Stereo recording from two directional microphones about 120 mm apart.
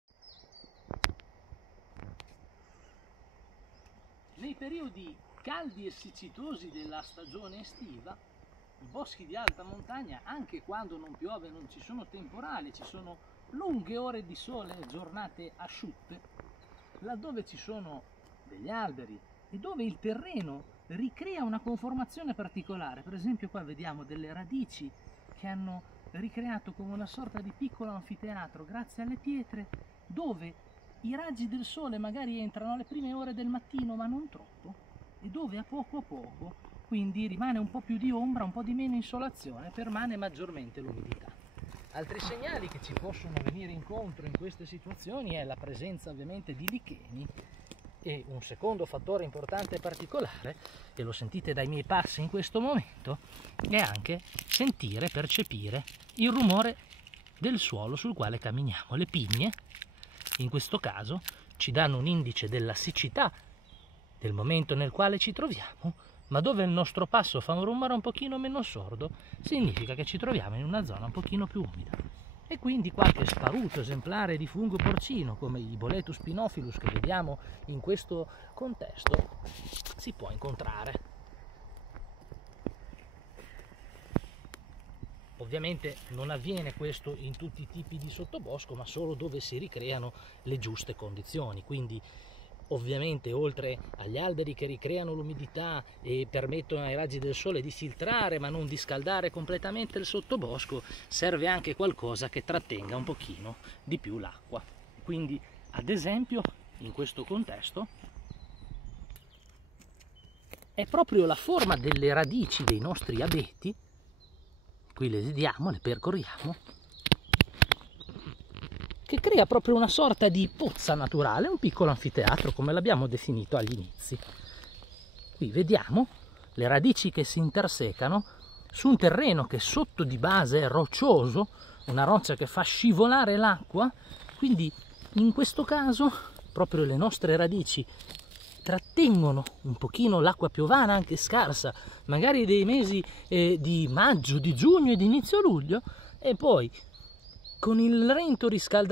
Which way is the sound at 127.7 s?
35° left (ahead or behind).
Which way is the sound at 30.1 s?
Centre (ahead or behind).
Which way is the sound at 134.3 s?
50° left (ahead or behind).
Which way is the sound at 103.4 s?
40° left (ahead or behind).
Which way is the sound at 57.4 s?
20° right (ahead or behind).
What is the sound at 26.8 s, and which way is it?
Speech, 5° right (ahead or behind).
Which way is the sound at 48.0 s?
20° right (ahead or behind).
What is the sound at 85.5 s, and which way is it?
Speech, 10° right (ahead or behind).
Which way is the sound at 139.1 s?
25° left (ahead or behind).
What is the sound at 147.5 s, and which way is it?
Speech, 45° left (ahead or behind).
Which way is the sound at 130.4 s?
35° left (ahead or behind).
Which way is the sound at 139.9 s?
50° left (ahead or behind).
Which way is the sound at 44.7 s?
25° right (ahead or behind).